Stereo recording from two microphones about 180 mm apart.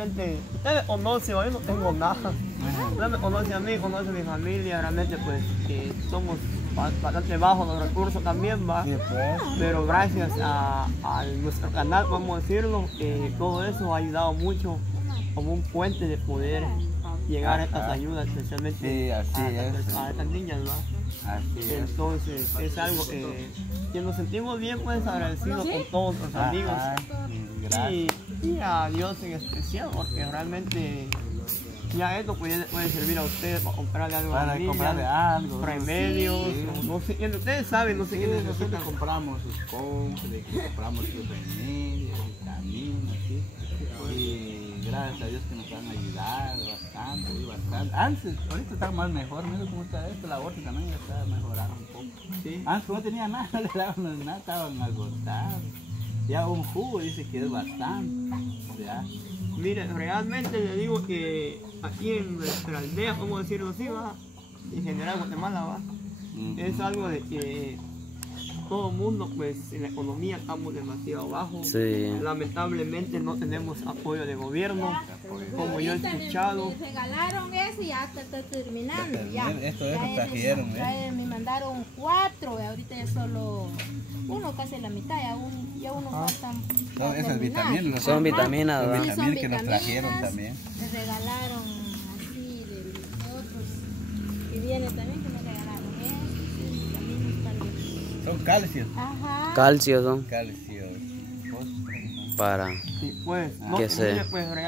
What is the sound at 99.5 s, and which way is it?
Speech, 15° right (ahead or behind).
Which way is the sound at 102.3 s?
Centre (ahead or behind).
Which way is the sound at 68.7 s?
Centre (ahead or behind).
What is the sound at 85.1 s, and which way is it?
Speech, 15° left (ahead or behind).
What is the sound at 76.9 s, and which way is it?
Speech, 20° left (ahead or behind).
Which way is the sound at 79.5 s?
35° right (ahead or behind).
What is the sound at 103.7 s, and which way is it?
Speech, centre (ahead or behind).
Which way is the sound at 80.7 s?
15° left (ahead or behind).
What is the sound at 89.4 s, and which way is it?
Speech, 55° right (ahead or behind).